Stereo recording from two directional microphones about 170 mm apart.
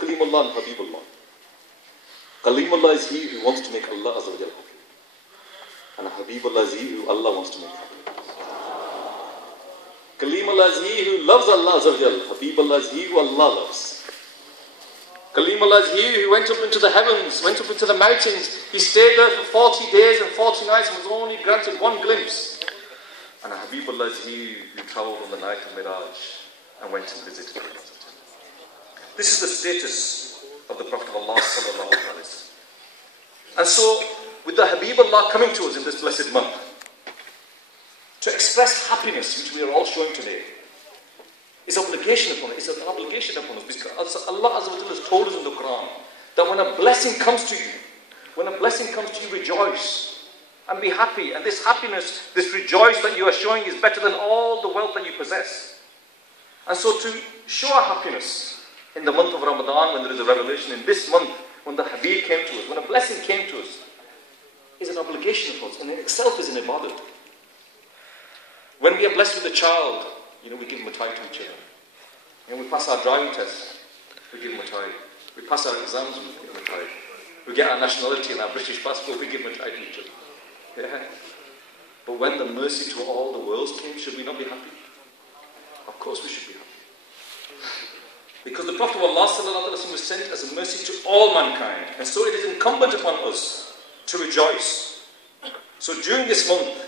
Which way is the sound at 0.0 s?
45° left (ahead or behind).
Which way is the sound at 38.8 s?
30° left (ahead or behind).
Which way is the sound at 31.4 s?
20° right (ahead or behind).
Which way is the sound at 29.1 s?
20° left (ahead or behind).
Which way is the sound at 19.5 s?
25° left (ahead or behind).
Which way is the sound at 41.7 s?
35° left (ahead or behind).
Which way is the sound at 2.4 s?
45° left (ahead or behind).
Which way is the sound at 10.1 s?
45° left (ahead or behind).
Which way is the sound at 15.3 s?
30° left (ahead or behind).